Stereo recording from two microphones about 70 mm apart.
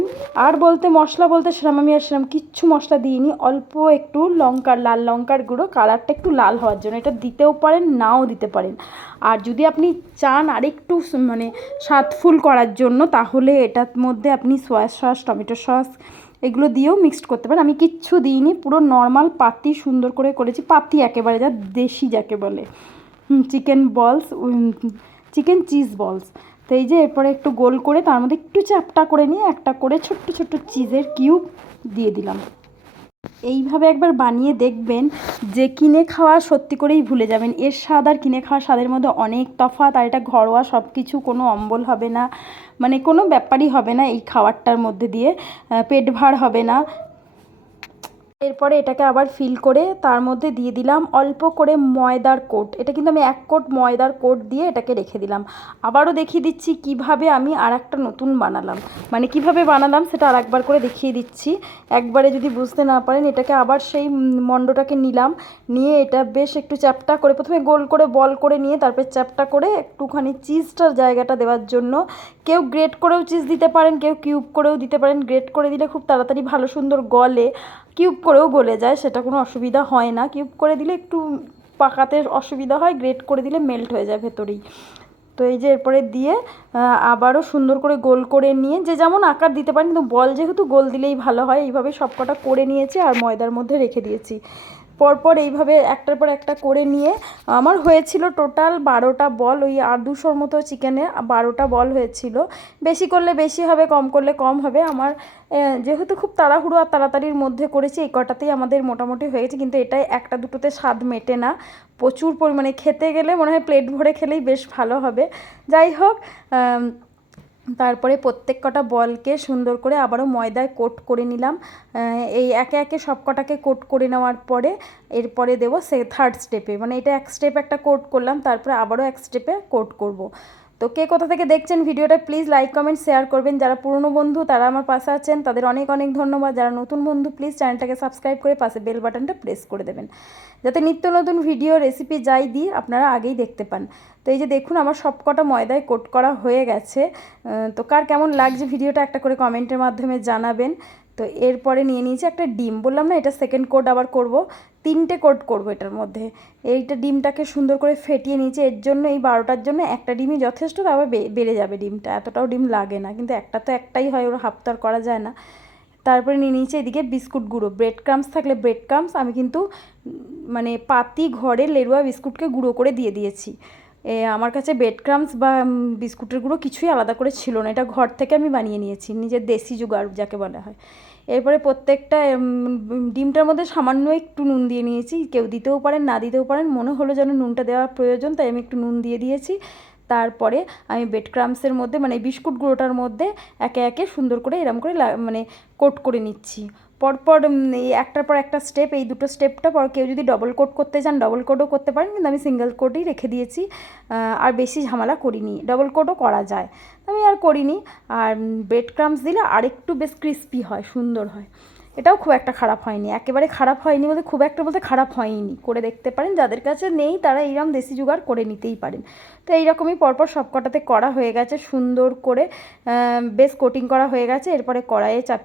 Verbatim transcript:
আর বলতে মশলা বলতে সেরকম আমি আর সেরকম কিচ্ছু মশলা দিইনি, অল্প একটু লঙ্কার লাল লঙ্কার গুঁড়ো, কালারটা একটু লাল হওয়ার জন্য। এটা দিতেও পারেন নাও দিতে পারেন। আর যদি আপনি চান আরেকটু মানে স্বাদফুল করার জন্য তাহলে এটার মধ্যে আপনি সয়া সস, টমেটো সস এগুলো দিয়েও মিক্সড করতে পারেন। আমি কিচ্ছু দিইনি, পুরো নর্মাল পাতি সুন্দর করে করেছি, পাতি একেবারে যা দেশি যাকে বলে, চিকেন বলস, চিকেন চিজ বলস। তো এই যে এরপরে একটু গোল করে তার মধ্যে একটু চ্যাপটা করে নিয়ে একটা করে ছোট্ট ছোট্ট চিজের কিউব দিয়ে দিলাম। এইভাবে একবার বানিয়ে দেখবেন, যে কিনে খাওয়া সত্যি করেই ভুলে যাবেন। এর স্বাদ আর কিনে খাওয়া স্বাদের মধ্যে অনেক তফাৎ। আর এটা ঘরোয়া সব কিছু, কোনো অম্বল হবে না, মানে কোনো ব্যাপারই হবে না এই খাবারটার মধ্যে দিয়ে, পেট ভার হবে না। এরপরে এটাকে আবার ফিল করে তার মধ্যে দিয়ে দিলাম অল্প করে ময়দার কোট। এটা কিন্তু আমি এক কোট ময়দার কোট দিয়ে এটাকে রেখে দিলাম। আবারও দেখিয়ে দিচ্ছি কিভাবে আমি আর একটা নতুন বানালাম, মানে কিভাবে বানালাম সেটা আর একবার করে দেখিয়ে দিচ্ছি। একবারে যদি বুঝতে না পারেন, এটাকে আবার সেই মন্ডটাকে নিলাম, নিয়ে এটা বেশ একটু চ্যাপটা করে, প্রথমে গোল করে বল করে নিয়ে তারপরে চ্যাপটা করে একটুখানি চিজটার জায়গাটা দেওয়ার জন্য, কেউ গ্রেট করেও চিজ দিতে পারেন, কেউ কিউব করেও দিতে পারেন। গ্রেট করে দিলে খুব তাড়াতাড়ি ভালো সুন্দর গলে, কিউব করেও গলে যায়, সেটা কোনো অসুবিধা হয় না। কিউব করে দিলে একটু পাকাতে অসুবিধা হয়, গ্রেট করে দিলে মেল্ট হয়ে যায় ভেতরেই। তো এই যে এরপরে দিয়ে আবারও সুন্দর করে গোল করে নিয়ে, যে যেমন আকার দিতে পারেন, কিন্তু বল যেহেতু গোল দিলেই ভালো হয়। এইভাবে সবকটা করে নিয়েছি আর ময়দার মধ্যে রেখে দিয়েছি। পরপর এইভাবে একটার পর একটা করে নিয়ে আমার হয়েছিল টোটাল বারোটা বল, ওই আর দুশোর মতো চিকেনে বারোটা বল হয়েছিল। বেশি করলে বেশি হবে, কম করলে কম হবে। আমার যেহেতু খুব তাড়াহুড়ো আর তাড়াতাড়ির মধ্যে করেছি, এই কটাতেই আমাদের মোটামুটি হয়ে গেছে। কিন্তু এটাই একটা দুটোতে স্বাদ মেটে না, প্রচুর পরিমাণে খেতে গেলে মনে হয় প্লেট ভরে খেলেই বেশ ভালো হবে। যাই হোক, তারপরে প্রত্যেক কটা বলকে সুন্দর করে আবারও ময়দায় কোট করে নিলাম। এই একে একে সব কটাকে কোট করে নেওয়ার পরে এরপরে দেবো সে থার্ড স্টেপে, মানে এটা এক স্টেপ একটা কোট করলাম, তারপরে আবারও এক স্টেপে কোট করব। তো কে কোথা থেকে দেখছেন ভিডিওটা প্লিজ লাইক কমেন্ট শেয়ার করবেন। যারা পুরনো বন্ধু তারা আমার পাশে আছেন, তাদের অনেক অনেক ধন্যবাদ। যারা নতুন বন্ধু প্লিজ চ্যানেলটাকে সাবস্ক্রাইব করে পাশে বেল বাটনটা প্রেস করে দেবেন, যাতে নিত্য নতুন ভিডিও রেসিপি যাই দিই আপনারা আগেই দেখতে পান। তো এই যে দেখুন আমার সব কটা ময়দায় কোট করা হয়ে গেছে। তো কার কেমন লাগছে ভিডিওটা একটা করে কমেন্টের মাধ্যমে জানাবেন। তো এরপরে নিয়ে নিয়েছি একটা ডিম, বললাম না এটা সেকেন্ড কোট আবার করব, তিনটে কোট করব এটার মধ্যে। এইটা ডিমটাকে সুন্দর করে ফেটিয়ে নিয়েছি, এর জন্য এই বারোটার জন্য একটা ডিমই যথেষ্ট, তারপর বেড়ে যাবে ডিমটা, এতটাও ডিম লাগে না, কিন্তু একটা তো একটাই হয়, ওর হাফ তো আর করা যায় না। তারপরে নিয়ে নিয়েছি এদিকে বিস্কুট গুঁড়ো, ব্রেড ক্রাম্স থাকলে ব্রেড ক্রাম্স, আমি কিন্তু মানে পাতি ঘরে লেরুয়া বিস্কুটকে গুঁড়ো করে দিয়ে দিয়েছি। আমার কাছে ব্রেড ক্রাম্স বা বিস্কুটের গুঁড়ো কিছুই আলাদা করে ছিল না, এটা ঘর থেকে আমি বানিয়ে নিয়েছি, নিজের দেশি জোগাড় যাকে বলা হয়। এরপরে প্রত্যেকটা ডিমটার মধ্যে সামান্য একটু নুন দিয়ে নিয়েছি, কেউ দিতেও পারেন না দিতেও পারেন, মনে হলো যেন নুনটা দেওয়ার প্রয়োজন তাই আমি একটু নুন দিয়ে দিয়েছি। তারপরে আমি ব্রেড ক্রাম্সের মধ্যে মানে বিস্কুট গুঁড়োটার মধ্যে একে একে সুন্দর করে এরম করে মানে কোট করে নিচ্ছি। পরপর এই একটার পর একটা স্টেপ, এই দুটো স্টেপটা পর কেউ যদি ডবল কোট করতে চান ডবল কোটও করতে পারেন, কিন্তু আমি সিঙ্গেল কোটই রেখে দিয়েছি, আর বেশি ঝামেলা করিনি। ডবল কোটও করা যায়, আমি আর করিনি। আর ব্রেড ক্রাম্স দিলে আরেকটু বেশ ক্রিস্পি হয়, সুন্দর হয়, এটাও খুব একটা খারাপ হয়নি, একেবারে খারাপ হয়নি বলতে খুব একটা বলতে খারাপ হয়নি। করে দেখতে পারেন, যাদের কাছে নেই তারা এইরকম দেশি জোগাড় করে নিতেই পারেন। তো এইরকমই পরপর সব কটাতে করা হয়ে গেছে, সুন্দর করে বেশ কোটিং করা হয়ে গেছে। এরপরে কড়াইয়ে চাপিয়ে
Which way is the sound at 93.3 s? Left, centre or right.
Right.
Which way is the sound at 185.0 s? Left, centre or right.
Right.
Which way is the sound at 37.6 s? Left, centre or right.
Right.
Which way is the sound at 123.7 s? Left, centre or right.
Right.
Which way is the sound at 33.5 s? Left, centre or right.
Right.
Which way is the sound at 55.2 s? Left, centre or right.
Right.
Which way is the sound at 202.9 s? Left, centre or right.
Right.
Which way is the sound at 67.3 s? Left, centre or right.
Right.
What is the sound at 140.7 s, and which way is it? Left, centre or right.
A woman's voice, right.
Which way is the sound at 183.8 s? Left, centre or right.
Right.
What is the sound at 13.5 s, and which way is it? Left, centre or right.
Speech, right.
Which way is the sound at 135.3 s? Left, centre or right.
Right.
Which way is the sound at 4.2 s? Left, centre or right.
Centre.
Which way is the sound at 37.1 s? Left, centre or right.
Right.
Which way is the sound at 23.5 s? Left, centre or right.
Right.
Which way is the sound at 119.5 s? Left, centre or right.
Right.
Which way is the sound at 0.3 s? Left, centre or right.
Right.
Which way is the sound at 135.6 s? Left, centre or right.
Right.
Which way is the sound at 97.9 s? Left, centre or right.
Right.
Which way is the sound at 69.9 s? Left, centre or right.
Right.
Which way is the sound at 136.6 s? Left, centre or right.
Right.